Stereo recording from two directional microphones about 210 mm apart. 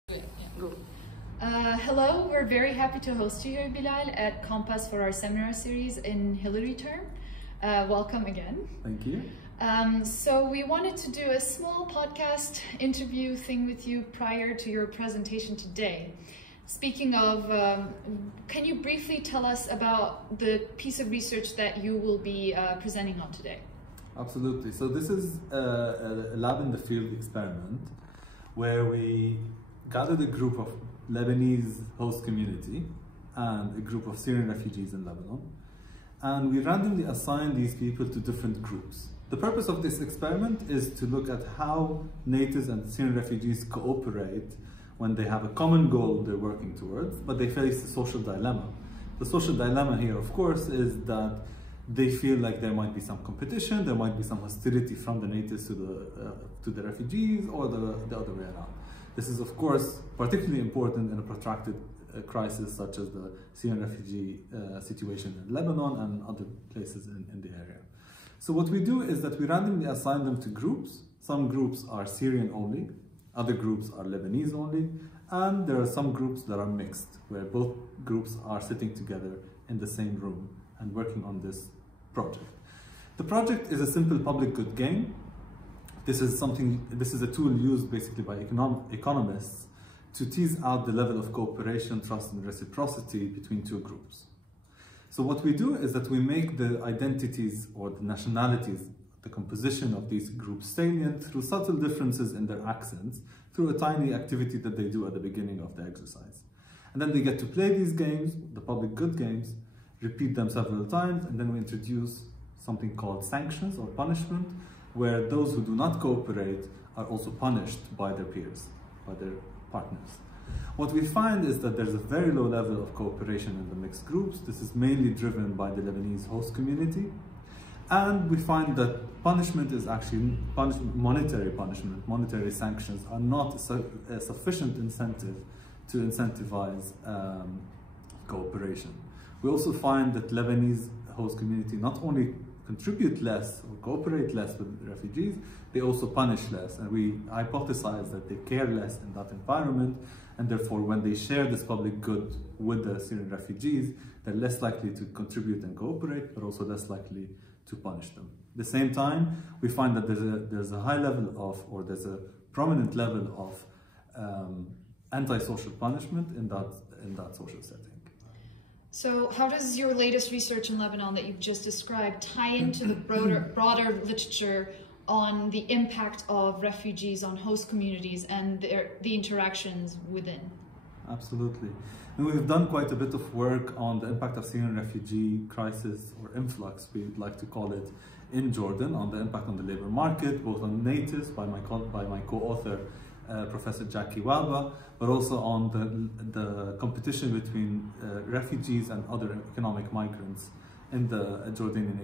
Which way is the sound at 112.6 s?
10° right (ahead or behind).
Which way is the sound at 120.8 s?
10° right (ahead or behind).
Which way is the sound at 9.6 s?
40° left (ahead or behind).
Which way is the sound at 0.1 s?
25° left (ahead or behind).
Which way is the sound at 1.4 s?
40° left (ahead or behind).